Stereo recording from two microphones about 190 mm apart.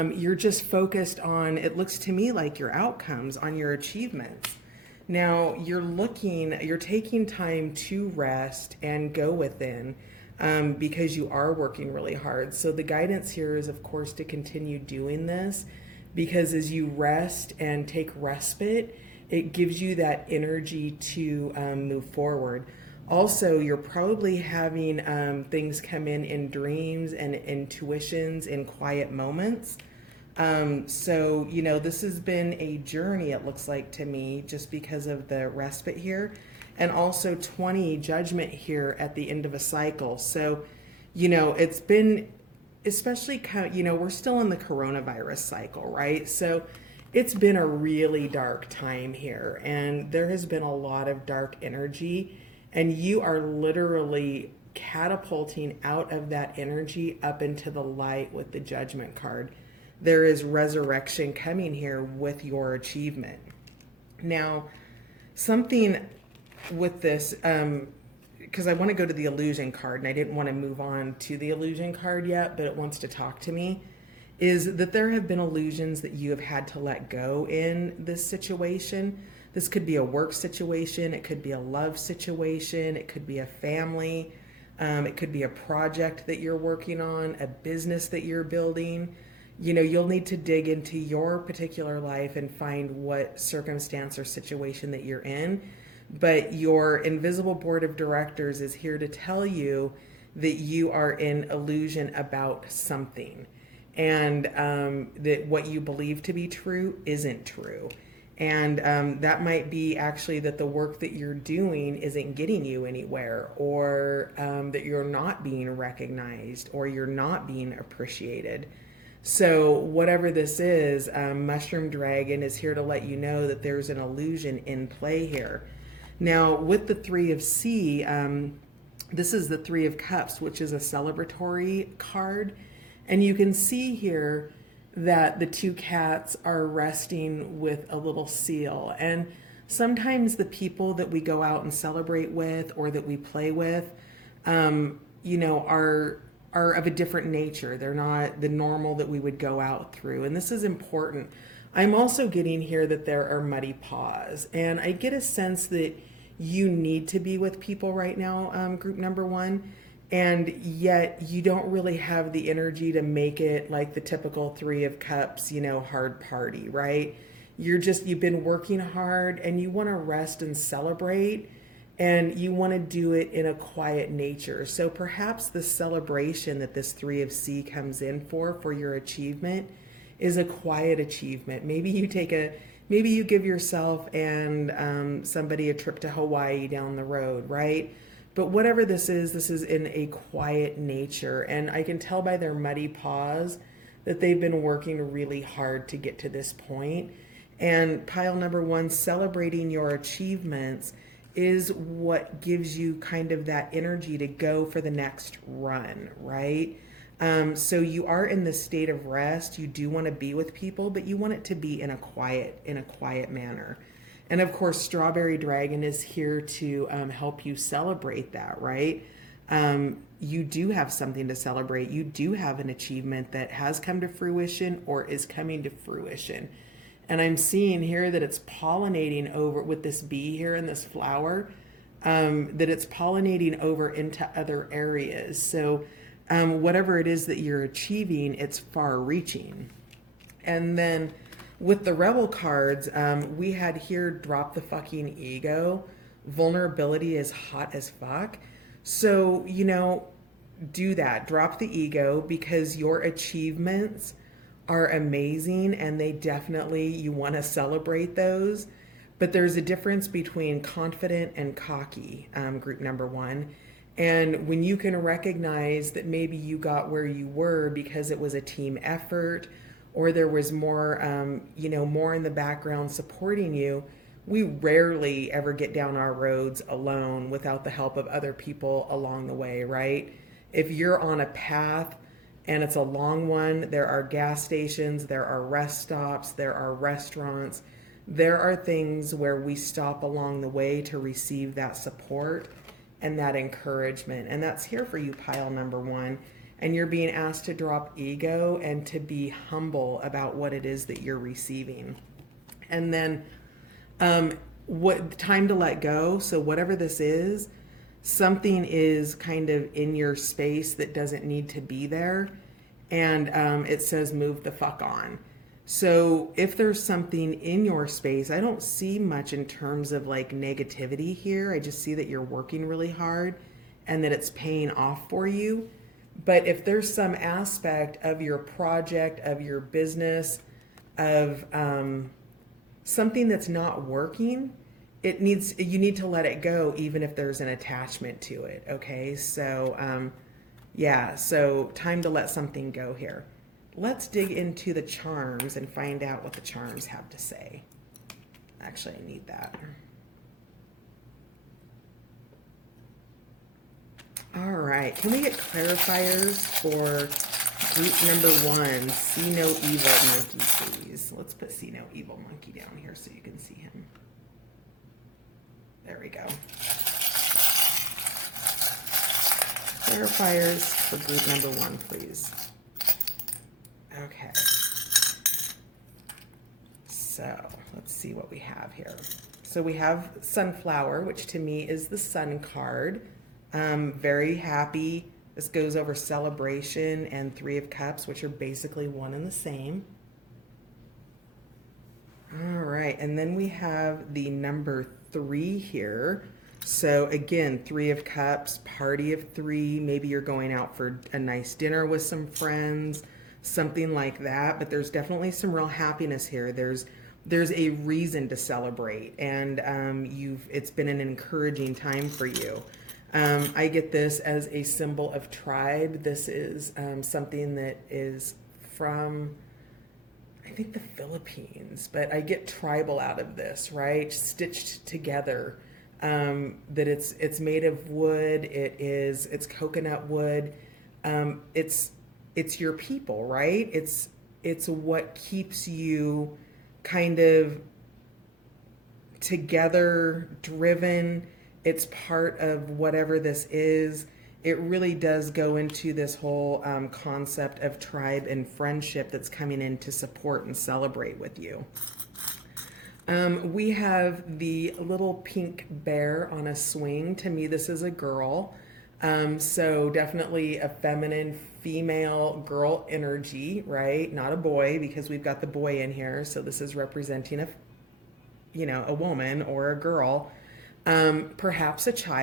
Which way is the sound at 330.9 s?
50° right (ahead or behind).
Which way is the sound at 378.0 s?
55° right (ahead or behind).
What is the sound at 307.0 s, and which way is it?
Speech, 50° right (ahead or behind).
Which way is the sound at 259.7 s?
55° right (ahead or behind).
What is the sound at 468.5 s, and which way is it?
Speech, 55° right (ahead or behind).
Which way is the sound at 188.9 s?
50° right (ahead or behind).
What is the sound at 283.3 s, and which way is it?
Speech, 55° right (ahead or behind).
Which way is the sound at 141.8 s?
55° right (ahead or behind).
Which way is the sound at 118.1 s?
55° right (ahead or behind).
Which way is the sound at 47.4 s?
45° right (ahead or behind).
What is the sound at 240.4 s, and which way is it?
Speech, 55° right (ahead or behind).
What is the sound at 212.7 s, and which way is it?
Speech, 55° right (ahead or behind).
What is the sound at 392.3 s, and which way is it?
Speech, 55° right (ahead or behind).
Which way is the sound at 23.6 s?
50° right (ahead or behind).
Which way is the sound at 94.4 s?
55° right (ahead or behind).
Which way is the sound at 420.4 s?
55° right (ahead or behind).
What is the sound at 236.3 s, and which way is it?
Speech, 50° right (ahead or behind).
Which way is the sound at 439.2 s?
55° right (ahead or behind).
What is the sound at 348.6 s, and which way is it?
Speech, 55° right (ahead or behind).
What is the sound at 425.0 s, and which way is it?
Speech, 50° right (ahead or behind).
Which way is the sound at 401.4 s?
55° right (ahead or behind).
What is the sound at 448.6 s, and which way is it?
Speech, 50° right (ahead or behind).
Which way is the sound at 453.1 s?
55° right (ahead or behind).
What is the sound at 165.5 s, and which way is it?
Speech, 50° right (ahead or behind).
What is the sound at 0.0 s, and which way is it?
Speech, 45° right (ahead or behind).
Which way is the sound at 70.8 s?
45° right (ahead or behind).